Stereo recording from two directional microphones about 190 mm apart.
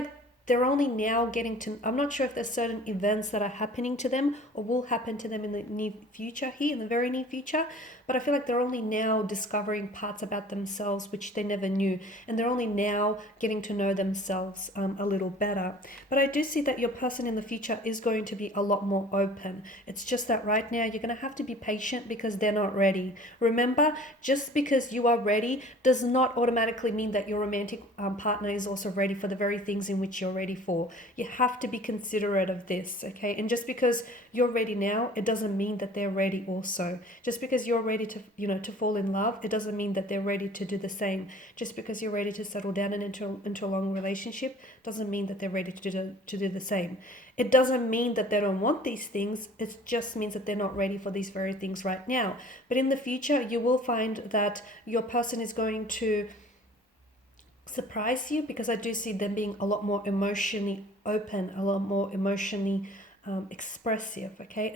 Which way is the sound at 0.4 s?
45° left (ahead or behind).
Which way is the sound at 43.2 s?
45° left (ahead or behind).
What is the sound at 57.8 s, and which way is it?
A woman's voice, 45° left (ahead or behind).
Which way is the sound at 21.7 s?
45° left (ahead or behind).